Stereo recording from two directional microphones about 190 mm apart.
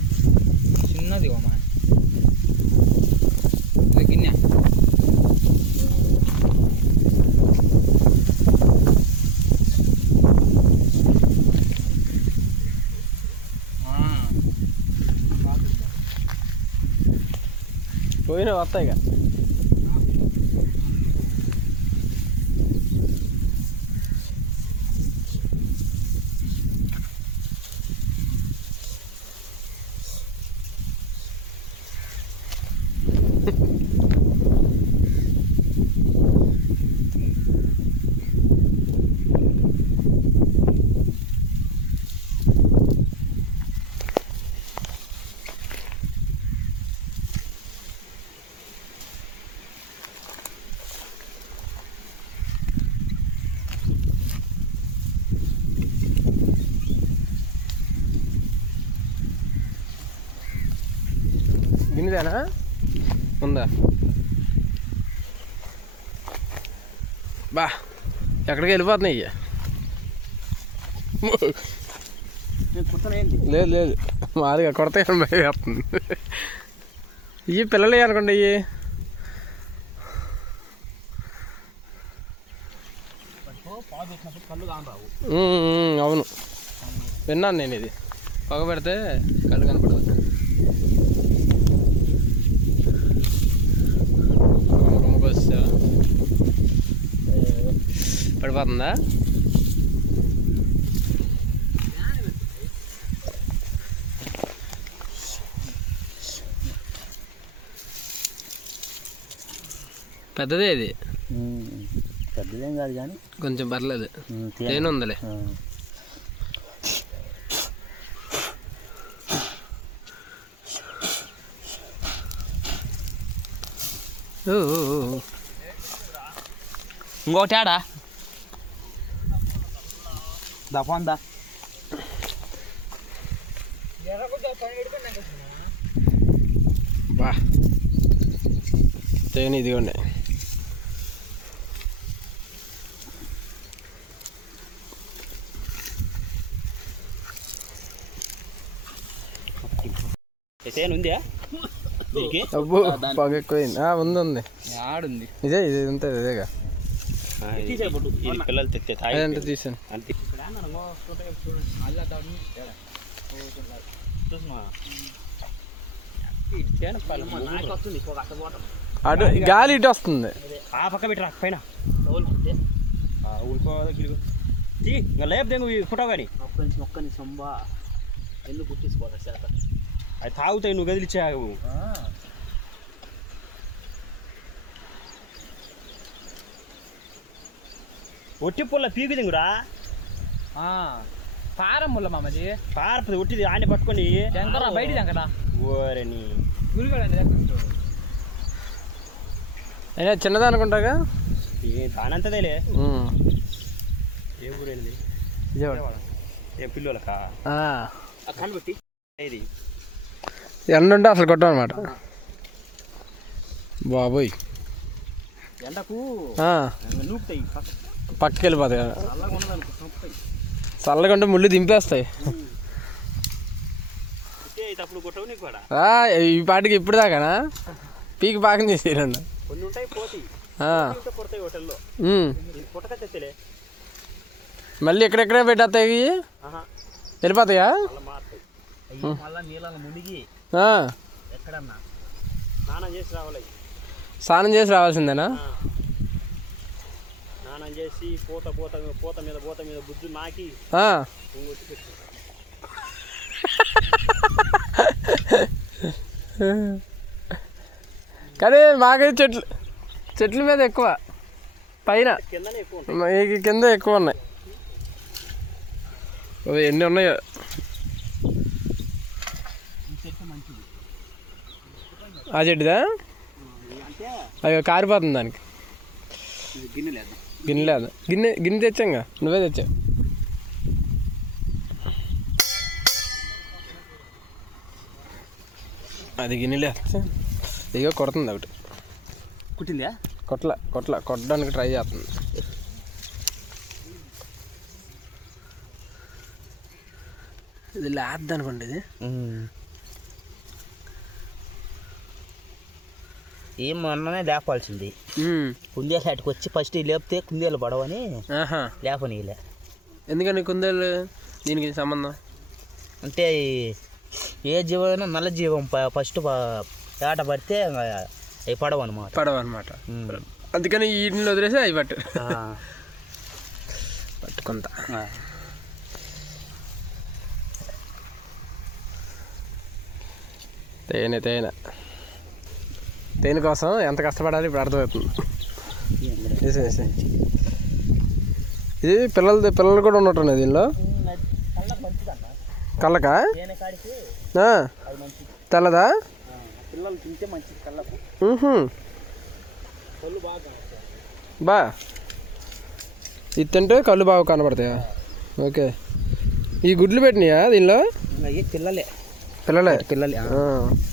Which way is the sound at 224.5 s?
30° right (ahead or behind).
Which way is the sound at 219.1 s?
35° left (ahead or behind).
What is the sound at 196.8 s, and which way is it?
Speech, 40° left (ahead or behind).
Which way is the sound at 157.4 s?
40° right (ahead or behind).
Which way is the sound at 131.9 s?
Centre (ahead or behind).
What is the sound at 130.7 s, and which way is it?
Speech, 15° left (ahead or behind).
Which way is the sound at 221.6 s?
10° left (ahead or behind).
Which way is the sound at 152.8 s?
20° right (ahead or behind).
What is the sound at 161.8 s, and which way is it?
Speech, 40° left (ahead or behind).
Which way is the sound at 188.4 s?
30° left (ahead or behind).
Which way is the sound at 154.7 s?
45° right (ahead or behind).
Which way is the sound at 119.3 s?
10° right (ahead or behind).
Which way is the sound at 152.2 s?
35° right (ahead or behind).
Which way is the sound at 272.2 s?
10° right (ahead or behind).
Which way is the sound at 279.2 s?
25° right (ahead or behind).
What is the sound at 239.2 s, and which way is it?
Speech, 10° right (ahead or behind).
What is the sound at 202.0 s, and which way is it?
Speech, 30° left (ahead or behind).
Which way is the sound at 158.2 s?
40° right (ahead or behind).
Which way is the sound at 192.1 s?
50° left (ahead or behind).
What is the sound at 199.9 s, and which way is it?
Speech, 10° right (ahead or behind).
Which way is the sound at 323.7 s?
20° right (ahead or behind).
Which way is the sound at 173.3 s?
30° left (ahead or behind).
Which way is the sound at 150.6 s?
45° right (ahead or behind).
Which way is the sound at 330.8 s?
5° right (ahead or behind).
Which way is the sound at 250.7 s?
10° right (ahead or behind).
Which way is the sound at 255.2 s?
15° right (ahead or behind).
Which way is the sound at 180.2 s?
40° left (ahead or behind).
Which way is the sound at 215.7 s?
25° left (ahead or behind).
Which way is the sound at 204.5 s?
35° left (ahead or behind).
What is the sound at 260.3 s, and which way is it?
Speech, 15° left (ahead or behind).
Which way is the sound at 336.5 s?
20° right (ahead or behind).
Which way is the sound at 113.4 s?
Centre (ahead or behind).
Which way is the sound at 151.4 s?
15° right (ahead or behind).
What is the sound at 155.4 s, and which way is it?
Speech, 15° right (ahead or behind).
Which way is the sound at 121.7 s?
10° right (ahead or behind).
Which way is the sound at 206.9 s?
35° left (ahead or behind).